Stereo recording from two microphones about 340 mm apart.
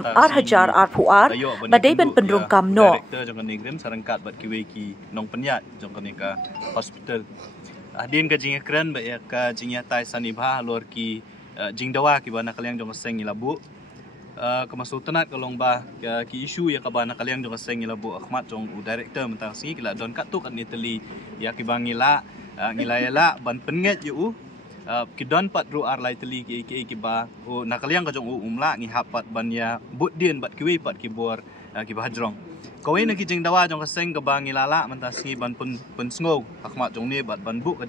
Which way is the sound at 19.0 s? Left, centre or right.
Centre.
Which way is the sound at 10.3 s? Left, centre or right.
Centre.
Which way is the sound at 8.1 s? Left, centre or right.
Centre.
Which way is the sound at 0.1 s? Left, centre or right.
Centre.